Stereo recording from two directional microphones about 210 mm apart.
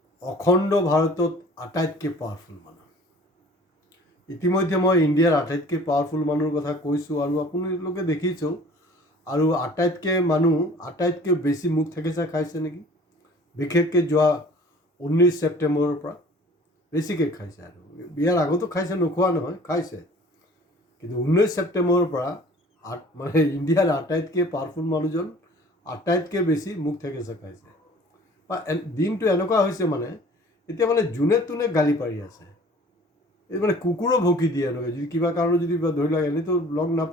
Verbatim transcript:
অখণ্ড ভাৰতত আটাইতকৈ পাৱাৰফুল মানুহ। ইতিমধ্যে মই ইণ্ডিয়াৰ আটাইতকৈ পাৱাৰফুল মানুহৰ কথা কৈছোঁ আৰু আপোনালোকে দেখিছোঁ। আৰু আটাইতকৈ মানুহ আটাইতকৈ বেছি মুখ থেকেচা খাইছে নেকি, বিশেষকৈ যোৱা ঊনৈছ ছেপ্টেম্বৰৰ পৰা বেছিকৈ খাইছে। আৰু বিয়াৰ আগতো খাইছে, নোখোৱা নহয়, খাইছে। কিন্তু ঊনৈছ ছেপ্টেম্বৰৰ পৰা মানে ইণ্ডিয়াৰ আটাইতকৈ পাৱাৰফুল মানুহজন আটাইতকৈ বেছি মুখ থেকেচা খাইছে। বা দিনটো এনেকুৱা হৈছে মানে এতিয়া মানে যোনে তোনে গালি পাৰি আছে। এই মানে কুকুৰো ভকি দিয়ে নহয়, যদি কিবা কাৰণত যদি ধৰি লওক এনেইতো লগ নাপায়।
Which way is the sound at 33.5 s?
15° left (ahead or behind).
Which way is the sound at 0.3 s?
15° left (ahead or behind).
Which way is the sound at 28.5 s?
15° left (ahead or behind).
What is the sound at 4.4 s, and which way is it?
Speech, 15° left (ahead or behind).